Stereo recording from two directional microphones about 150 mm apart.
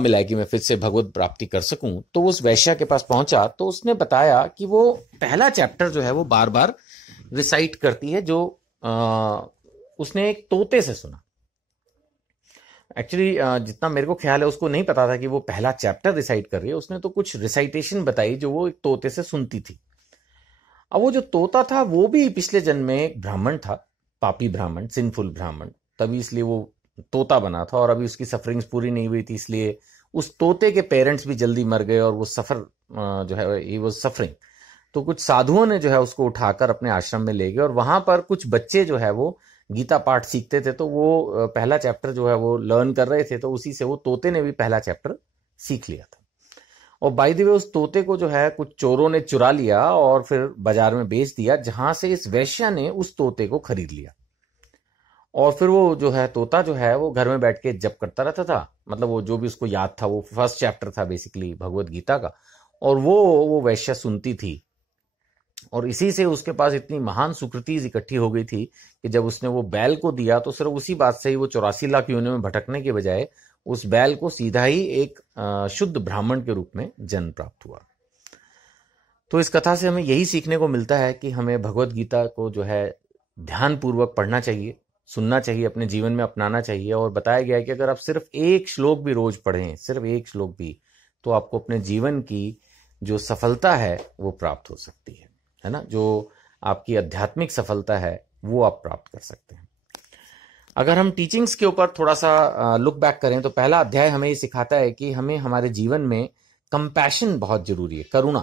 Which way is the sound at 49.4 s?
25° right (ahead or behind).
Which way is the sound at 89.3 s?
30° right (ahead or behind).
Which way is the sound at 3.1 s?
35° left (ahead or behind).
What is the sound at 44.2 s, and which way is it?
Speech, 25° right (ahead or behind).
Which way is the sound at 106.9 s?
35° right (ahead or behind).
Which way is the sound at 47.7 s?
25° right (ahead or behind).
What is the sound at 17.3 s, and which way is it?
Speech, 25° right (ahead or behind).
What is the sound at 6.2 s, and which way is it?
Speech, 65° left (ahead or behind).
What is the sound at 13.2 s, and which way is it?
Speech, 10° right (ahead or behind).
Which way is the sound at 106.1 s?
35° right (ahead or behind).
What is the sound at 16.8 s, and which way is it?
Speech, 10° left (ahead or behind).